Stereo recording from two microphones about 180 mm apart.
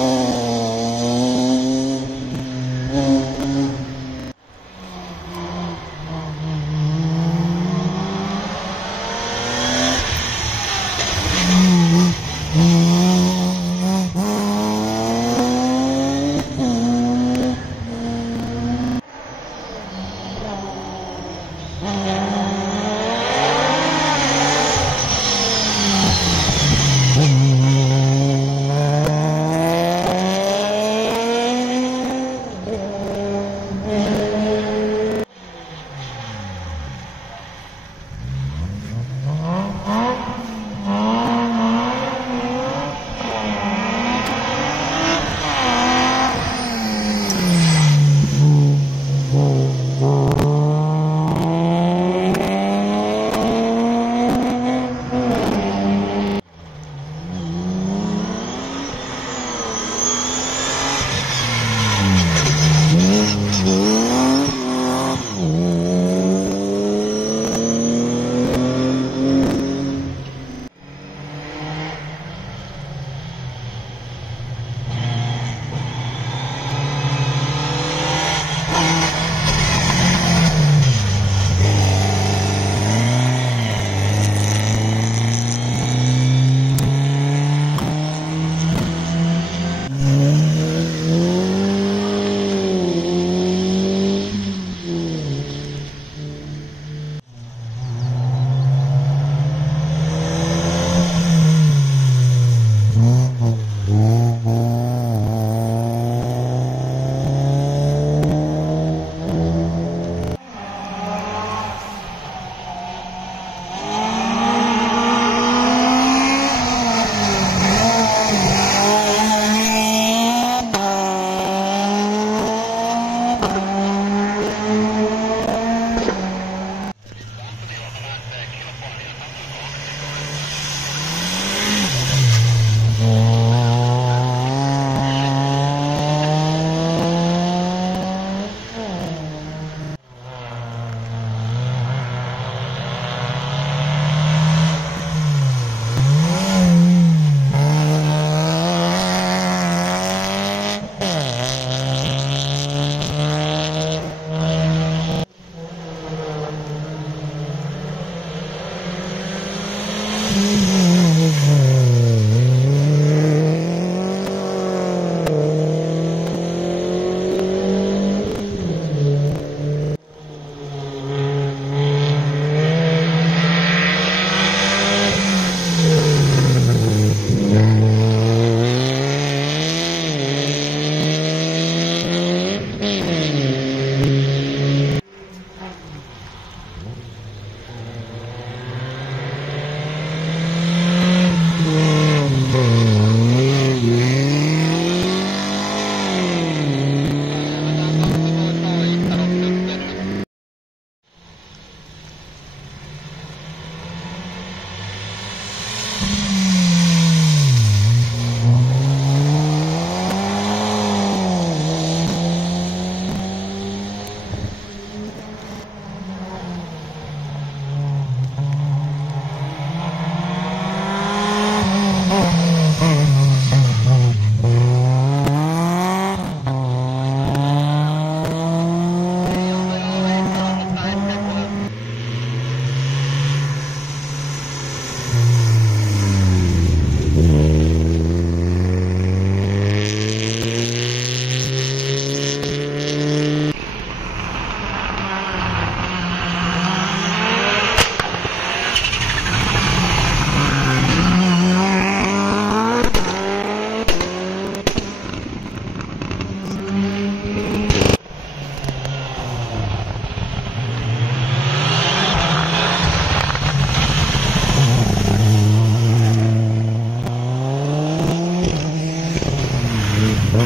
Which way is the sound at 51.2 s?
Centre (ahead or behind).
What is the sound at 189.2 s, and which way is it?
Vehicle, 5° left (ahead or behind).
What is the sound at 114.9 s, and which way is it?
Vehicle, 15° left (ahead or behind).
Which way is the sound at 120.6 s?
30° left (ahead or behind).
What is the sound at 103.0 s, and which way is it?
Vehicle, 20° left (ahead or behind).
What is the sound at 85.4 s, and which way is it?
Vehicle, 10° left (ahead or behind).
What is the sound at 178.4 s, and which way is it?
Chainsaw, 10° left (ahead or behind).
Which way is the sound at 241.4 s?
30° left (ahead or behind).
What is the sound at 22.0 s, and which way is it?
Vehicle, 10° left (ahead or behind).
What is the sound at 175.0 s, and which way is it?
Vehicle, 15° left (ahead or behind).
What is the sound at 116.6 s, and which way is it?
Vehicle, 25° left (ahead or behind).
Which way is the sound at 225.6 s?
Centre (ahead or behind).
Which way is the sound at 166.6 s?
10° left (ahead or behind).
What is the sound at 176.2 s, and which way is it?
Vehicle, 15° left (ahead or behind).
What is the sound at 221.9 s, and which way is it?
Vehicle, 25° left (ahead or behind).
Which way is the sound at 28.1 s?
25° left (ahead or behind).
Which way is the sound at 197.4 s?
25° left (ahead or behind).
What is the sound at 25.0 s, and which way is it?
Music, 30° left (ahead or behind).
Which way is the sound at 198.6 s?
25° left (ahead or behind).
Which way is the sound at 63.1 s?
25° left (ahead or behind).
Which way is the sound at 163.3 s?
15° left (ahead or behind).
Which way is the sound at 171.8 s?
5° left (ahead or behind).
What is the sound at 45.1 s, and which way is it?
Vehicle, 10° left (ahead or behind).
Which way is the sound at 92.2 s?
5° left (ahead or behind).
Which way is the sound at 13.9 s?
5° left (ahead or behind).